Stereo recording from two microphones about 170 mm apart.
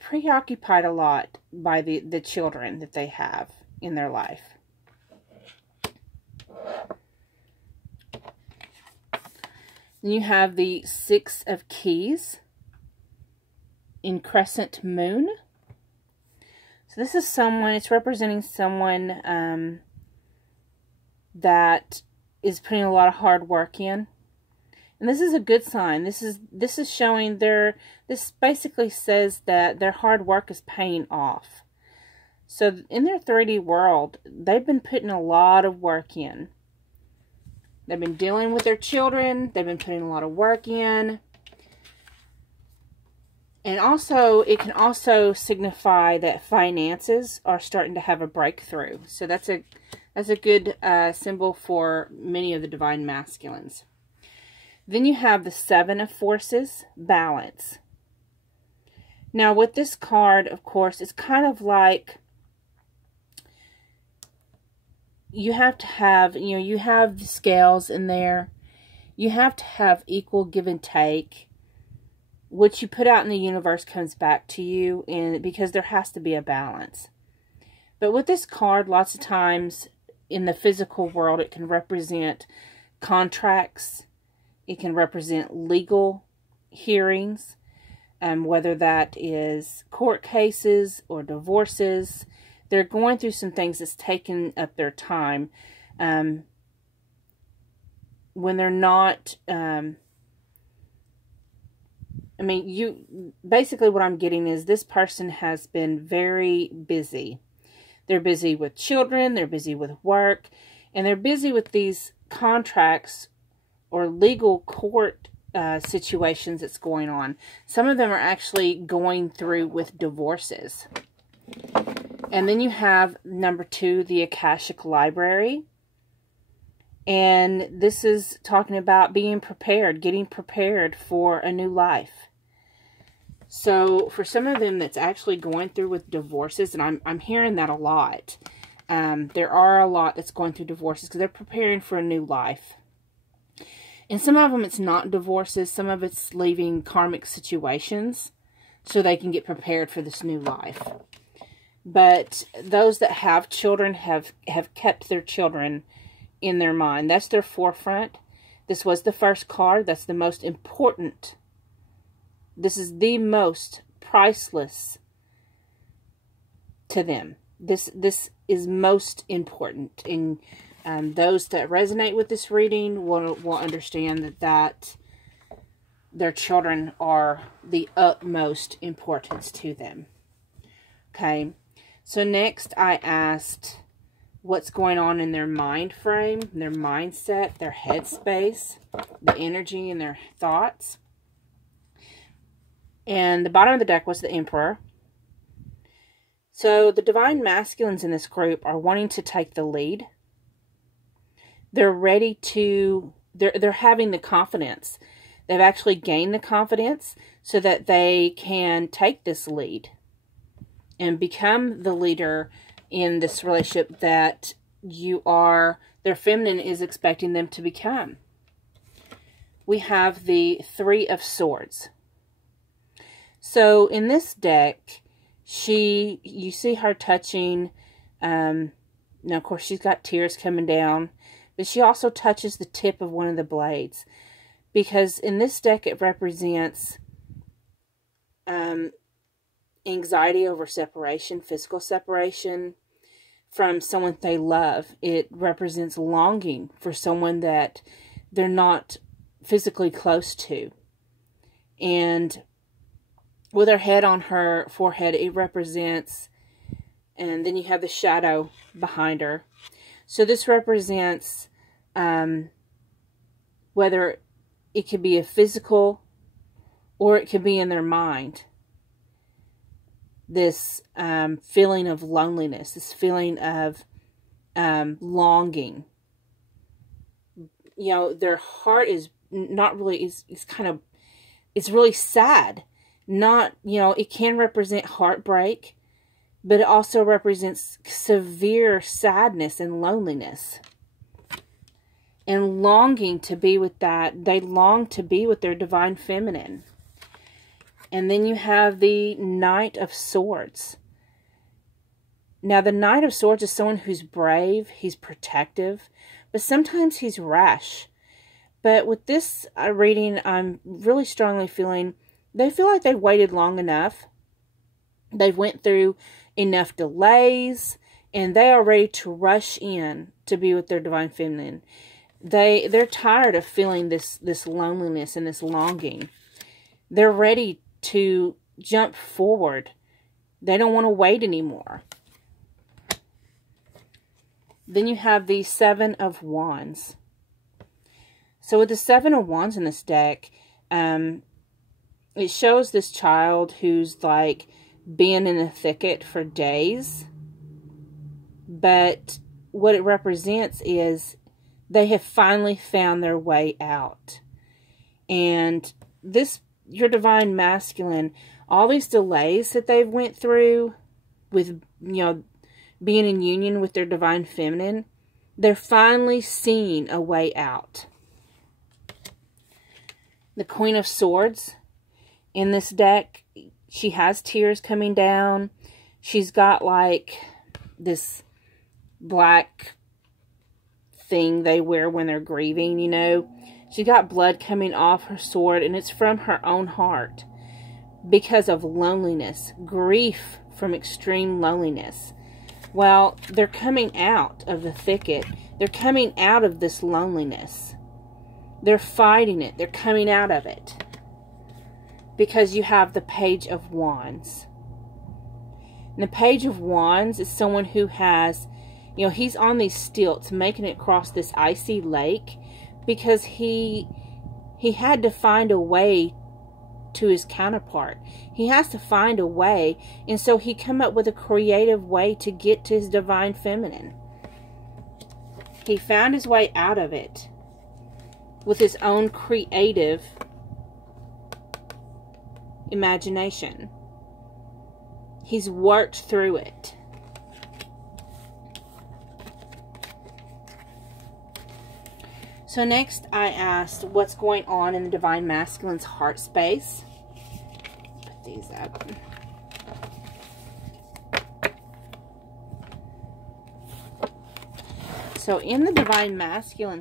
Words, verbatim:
preoccupied a lot by the, the children that they have in their life. Then you have the Six of Keys in Crescent Moon. So this is someone, it's representing someone um, that is putting a lot of hard work in. And this is a good sign. This is this is showing their, this basically says that their hard work is paying off. So in their three D world, they've been putting a lot of work in. They've been dealing with their children. They've been putting a lot of work in. And also, it can also signify that finances are starting to have a breakthrough. So that's a that's a good uh, symbol for many of the Divine Masculines. Then you have the Seven of Forces, Balance. Now, with this card, of course, it's kind of like you have to have, you know, you have the scales in there. You have to have equal give and take. What you put out in the universe comes back to you, and because there has to be a balance. But with this card, lots of times in the physical world, it can represent contracts. It can represent legal hearings, um, whether that is court cases or divorces. They're going through some things that's taking up their time. Um, when they're not... Um, I mean, you basically what I'm getting is this person has been very busy. They're busy with children, they're busy with work, and they're busy with these contracts or legal court uh, situations that's going on. Some of them are actually going through with divorces. And then you have number two, the Akashic Library. And this is talking about being prepared, getting prepared for a new life. So for some of them that's actually going through with divorces, and I'm, I'm hearing that a lot. Um, there are a lot that's going through divorces because they're preparing for a new life. And some of them it's not divorces. Some of it's leaving karmic situations so they can get prepared for this new life. But those that have children have, have kept their children in their mind. That's their forefront. This was the first card. That's the most important. This is the most priceless to them. This this is most important. And um, those that resonate with this reading will, will understand that, that their children are the utmost importance to them. Okay. So next I asked what's going on in their mind frame, their mindset, their headspace, the energy in their thoughts. And the bottom of the deck was the Emperor. So the Divine Masculines in this group are wanting to take the lead. They're ready to, they're, they're having the confidence. They've actually gained the confidence so that they can take this lead and become the leader in this relationship that you are, their feminine is expecting them to become. We have the Three of Swords. So in this deck, she, you see her touching, um, now of course she's got tears coming down, but she also touches the tip of one of the blades. Because in this deck it represents um, anxiety over separation, physical separation from someone they love. It represents longing for someone that they're not physically close to. And with her head on her forehead, it represents, and then you have the shadow behind her. So this represents um, whether it could be a physical or it could be in their mind. This um, feeling of loneliness, this feeling of um, longing. You know, their heart is not really, it's, it's kind of, it's really sad. Not, you know, it can represent heartbreak, but it also represents severe sadness and loneliness. And longing to be with that, they long to be with their divine feminine. And then you have the Knight of Swords. Now, the Knight of Swords is someone who's brave, he's protective, but sometimes he's rash. But with this uh, reading, I'm really strongly feeling, they feel like they've waited long enough. They've went through enough delays, and they are ready to rush in to be with their divine feminine. They, they're tired of feeling this, this loneliness and this longing. They're ready to jump forward. They don't want to wait anymore. Then you have the Seven of Wands. So with the Seven of Wands in this deck, um, it shows this child who's like been in a thicket for days. But what it represents is they have finally found their way out. And this, your divine masculine, all these delays that they've went through with, you know, being in union with their divine feminine, they're finally seeing a way out. The Queen of Swords in this deck, she has tears coming down. She's got like this black thing they wear when they're grieving, you know. She got blood coming off her sword, and it's from her own heart because of loneliness, grief from extreme loneliness. Well, they're coming out of the thicket. They're coming out of this loneliness. They're fighting it. They're coming out of it. Because you have the Page of Wands. And the Page of Wands is someone who has, you know, he's on these stilts making it across this icy lake because he he had to find a way to his counterpart. He has to find a way, and so he come up with a creative way to get to his divine feminine. He found his way out of it with his own creative imagination. He's worked through it. So next I asked what's going on in the divine masculine's heart space. Put these up. So in the divine masculine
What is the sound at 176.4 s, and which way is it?
Speech, 20° left (ahead or behind).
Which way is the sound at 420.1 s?
30° left (ahead or behind).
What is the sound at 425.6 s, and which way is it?
Speech, 25° left (ahead or behind).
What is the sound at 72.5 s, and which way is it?
Speech, 25° left (ahead or behind).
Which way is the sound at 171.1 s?
30° left (ahead or behind).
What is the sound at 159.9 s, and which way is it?
Speech, 25° left (ahead or behind).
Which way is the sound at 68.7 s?
20° left (ahead or behind).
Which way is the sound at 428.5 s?
30° left (ahead or behind).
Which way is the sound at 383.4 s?
25° left (ahead or behind).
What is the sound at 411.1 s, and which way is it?
Speech, 30° left (ahead or behind).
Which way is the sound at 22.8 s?
25° left (ahead or behind).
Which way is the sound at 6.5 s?
20° right (ahead or behind).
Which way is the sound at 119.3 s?
30° left (ahead or behind).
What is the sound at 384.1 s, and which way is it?
Speech, 25° left (ahead or behind).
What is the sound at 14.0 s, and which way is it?
Speech, 20° left (ahead or behind).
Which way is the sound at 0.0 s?
25° left (ahead or behind).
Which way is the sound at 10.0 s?
25° left (ahead or behind).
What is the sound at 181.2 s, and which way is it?
Speech, 25° left (ahead or behind).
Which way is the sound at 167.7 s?
25° left (ahead or behind).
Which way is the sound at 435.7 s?
30° left (ahead or behind).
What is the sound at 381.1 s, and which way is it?
Speech, 25° left (ahead or behind).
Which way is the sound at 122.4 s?
25° left (ahead or behind).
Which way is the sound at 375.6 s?
25° left (ahead or behind).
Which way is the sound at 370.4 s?
25° left (ahead or behind).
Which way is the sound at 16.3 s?
20° left (ahead or behind).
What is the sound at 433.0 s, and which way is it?
Speech, 30° left (ahead or behind).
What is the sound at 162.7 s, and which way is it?
Speech, 25° left (ahead or behind).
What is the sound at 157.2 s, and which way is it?
Speech, 25° left (ahead or behind).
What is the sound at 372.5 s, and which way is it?
Speech, 25° left (ahead or behind).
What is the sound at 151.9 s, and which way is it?
Speech, 25° left (ahead or behind).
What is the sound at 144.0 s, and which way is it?
Speech, 30° left (ahead or behind).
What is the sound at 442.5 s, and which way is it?
A woman's voice, 25° left (ahead or behind).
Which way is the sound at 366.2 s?
65° left (ahead or behind).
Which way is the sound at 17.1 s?
20° left (ahead or behind).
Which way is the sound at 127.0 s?
25° left (ahead or behind).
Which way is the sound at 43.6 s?
25° left (ahead or behind).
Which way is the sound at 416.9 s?
30° left (ahead or behind).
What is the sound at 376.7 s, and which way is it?
Speech, 25° left (ahead or behind).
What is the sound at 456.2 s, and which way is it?
A woman's voice, 25° left (ahead or behind).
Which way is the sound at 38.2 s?
30° left (ahead or behind).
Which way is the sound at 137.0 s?
30° left (ahead or behind).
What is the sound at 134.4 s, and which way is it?
A woman's voice, 25° left (ahead or behind).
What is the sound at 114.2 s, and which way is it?
A woman's voice, 25° left (ahead or behind).